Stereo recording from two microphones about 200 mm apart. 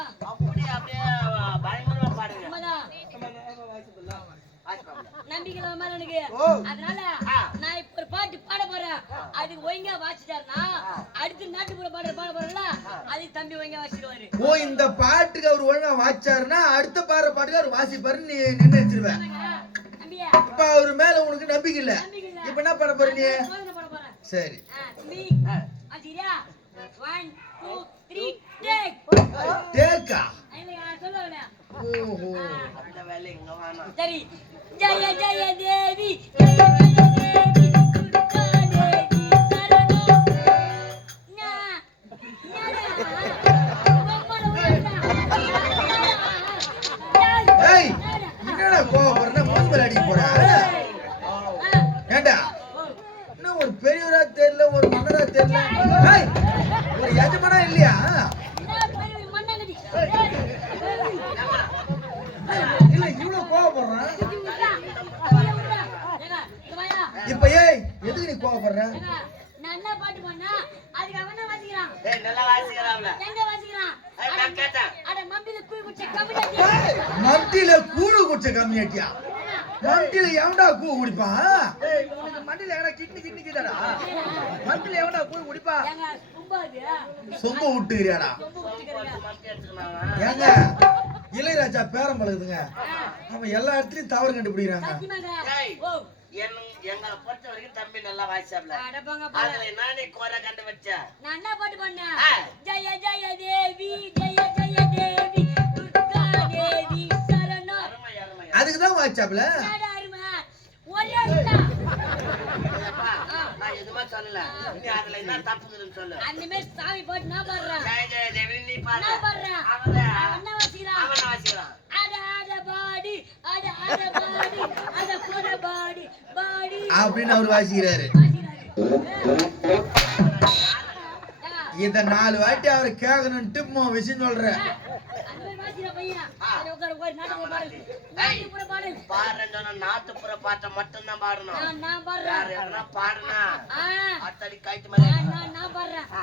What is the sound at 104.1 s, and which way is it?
A man's voice, 50° left (ahead or behind).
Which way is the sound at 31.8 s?
50° left (ahead or behind).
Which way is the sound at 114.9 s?
50° left (ahead or behind).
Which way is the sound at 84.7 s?
50° left (ahead or behind).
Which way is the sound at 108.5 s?
50° left (ahead or behind).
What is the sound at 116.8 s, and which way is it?
Speech, 50° left (ahead or behind).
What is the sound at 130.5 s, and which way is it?
Music, centre (ahead or behind).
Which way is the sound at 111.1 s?
50° left (ahead or behind).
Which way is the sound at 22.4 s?
50° left (ahead or behind).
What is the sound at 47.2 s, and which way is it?
Music, 50° left (ahead or behind).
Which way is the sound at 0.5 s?
5° left (ahead or behind).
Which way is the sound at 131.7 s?
50° left (ahead or behind).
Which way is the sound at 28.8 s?
50° left (ahead or behind).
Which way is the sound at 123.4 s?
50° left (ahead or behind).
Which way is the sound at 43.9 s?
50° left (ahead or behind).